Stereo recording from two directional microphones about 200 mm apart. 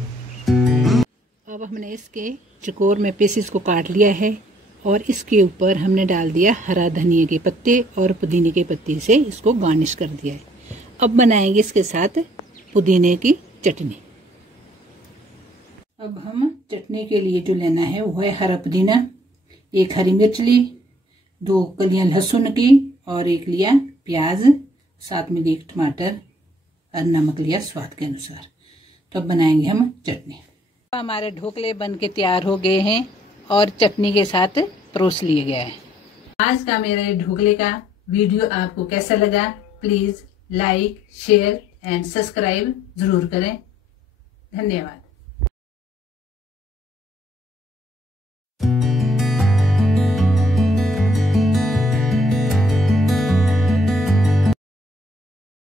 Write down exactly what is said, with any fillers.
अब हमने इसके चकोर में पीसेस को काट लिया है और इसके ऊपर हमने डाल दिया हरा धनिया के पत्ते और पुदीने के पत्ते से इसको गार्निश कर दिया है। अब बनाएंगे इसके साथ पुदीने की चटनी। अब हम चटनी के लिए जो लेना है वो है हरा पुदीना, एक हरी मिर्च ली, दो कलियां लहसुन की और एक लिया प्याज, साथ में एक टमाटर और नमक लिया स्वाद के अनुसार। तो अब बनाएंगे हम चटनी। हमारे ढोकले बन के तैयार हो गए हैं और चटनी के साथ परोस लिया गया है। आज का मेरे ढोकले का वीडियो आपको कैसा लगा? Please like, share and subscribe जरूर करें। धन्यवाद।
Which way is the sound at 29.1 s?
20° right (ahead or behind).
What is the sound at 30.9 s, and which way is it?
A woman's voice, 30° left (ahead or behind).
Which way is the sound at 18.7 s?
25° right (ahead or behind).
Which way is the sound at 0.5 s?
Centre (ahead or behind).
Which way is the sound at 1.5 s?
40° right (ahead or behind).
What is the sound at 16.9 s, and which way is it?
Speech, 20° right (ahead or behind).